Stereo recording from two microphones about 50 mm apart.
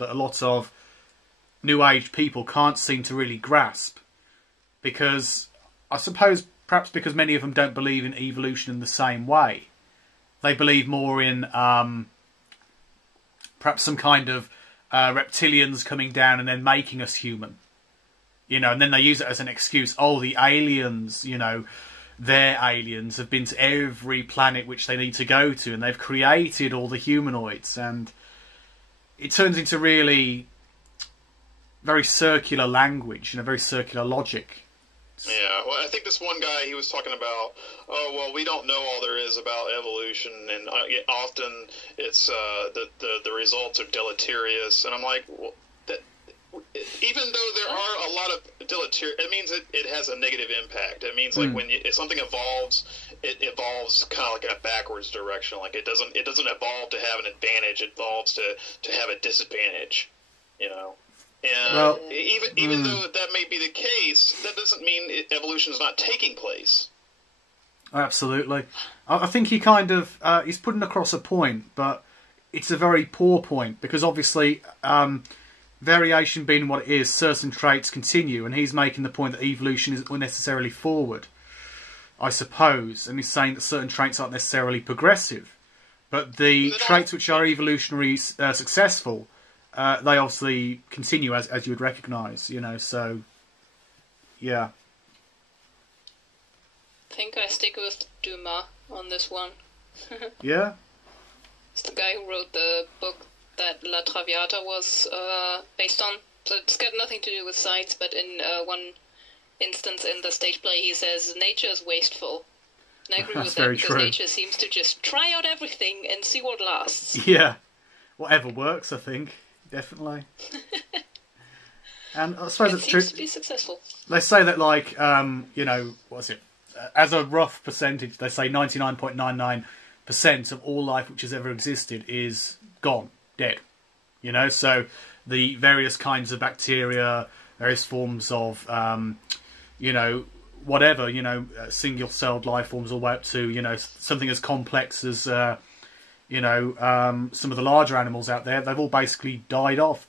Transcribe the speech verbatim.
that a lot of New Age people can't seem to really grasp. Because, I suppose, perhaps because many of them don't believe in evolution in the same way. They believe more in um, perhaps some kind of uh, reptilians coming down and then making us human. You know, and then they use it as an excuse. Oh, the aliens, you know, their aliens have been to every planet which they need to go to, and they've created all the humanoids. And it turns into really very circular language and a very circular logic. Yeah, well, I think this one guy, he was talking about, oh, well, we don't know all there is about evolution, and uh, often it's uh, the, the the results are deleterious. And I'm like, well, that, even though there are a lot of deleterious, it means it, it has a negative impact. It means like mm. when you, if something evolves, it evolves kind of like in a backwards direction. Like it doesn't it doesn't evolve to have an advantage. It evolves to to have a disadvantage. You know. And well, even even mm. though that may be the case, that doesn't mean it, evolution is not taking place. Absolutely. I, I think he kind of uh, he's putting across a point, but it's a very poor point, because obviously um, variation being what it is, certain traits continue, and he's making the point that evolution isn't necessarily forward, I suppose, and he's saying that certain traits aren't necessarily progressive, but the traits which are evolutionary uh, successful, Uh, they obviously continue as as you would recognise, you know. So, yeah. I think I stick with Dumas on this one. Yeah. It's the guy who wrote the book that La Traviata was uh, based on. So it's got nothing to do with science, but in uh, one instance in the stage play, he says nature is wasteful. And I agree That's with that, because true. nature seems to just try out everything and see what lasts. Yeah, whatever works, I think. Definitely. And I suppose it it's true. To be successful. They say that, like, um, you know, what's it? As a rough percentage, they say ninety-nine point nine nine percent of all life which has ever existed is gone, dead. You know, so the various kinds of bacteria, various forms of, um, you know, whatever, you know, single-celled life forms all the way up to, you know, something as complex as... Uh, You know, um, some of the larger animals out there, they've all basically died off,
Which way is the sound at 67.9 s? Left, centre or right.
Left.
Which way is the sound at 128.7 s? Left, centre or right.
Left.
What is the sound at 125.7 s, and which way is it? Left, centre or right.
Speech, left.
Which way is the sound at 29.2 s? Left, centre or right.
Left.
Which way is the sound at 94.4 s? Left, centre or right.
Left.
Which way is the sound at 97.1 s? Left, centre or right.
Left.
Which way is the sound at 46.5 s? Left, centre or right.
Left.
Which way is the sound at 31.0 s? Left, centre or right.
Left.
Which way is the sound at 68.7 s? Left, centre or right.
Left.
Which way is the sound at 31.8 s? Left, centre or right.
Left.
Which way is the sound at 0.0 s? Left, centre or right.
Left.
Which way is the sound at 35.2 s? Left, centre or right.
Left.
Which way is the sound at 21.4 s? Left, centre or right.
Left.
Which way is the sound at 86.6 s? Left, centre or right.
Left.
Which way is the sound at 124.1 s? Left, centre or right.
Left.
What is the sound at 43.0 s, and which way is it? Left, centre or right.
Speech, left.